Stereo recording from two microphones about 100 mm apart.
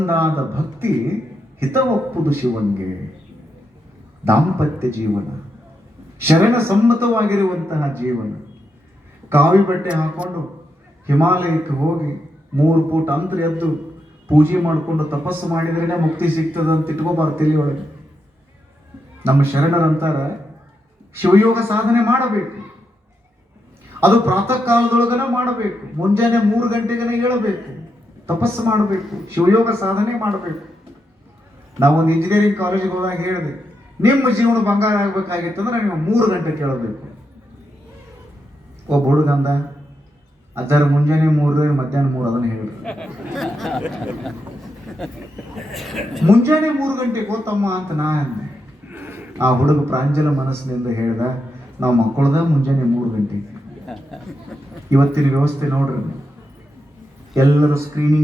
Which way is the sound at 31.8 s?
25° right (ahead or behind).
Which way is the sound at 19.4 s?
25° right (ahead or behind).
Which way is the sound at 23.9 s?
25° right (ahead or behind).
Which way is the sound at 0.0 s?
25° right (ahead or behind).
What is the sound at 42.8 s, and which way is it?
Speech, 10° left (ahead or behind).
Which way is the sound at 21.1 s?
25° right (ahead or behind).